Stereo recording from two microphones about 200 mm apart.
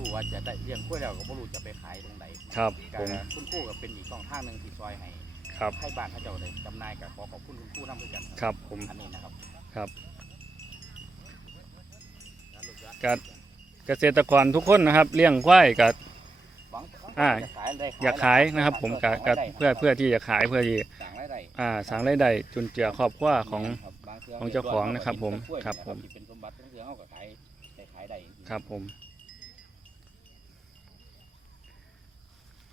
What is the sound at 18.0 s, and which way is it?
Speech, 5° right (ahead or behind).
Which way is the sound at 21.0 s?
40° right (ahead or behind).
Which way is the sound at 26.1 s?
35° right (ahead or behind).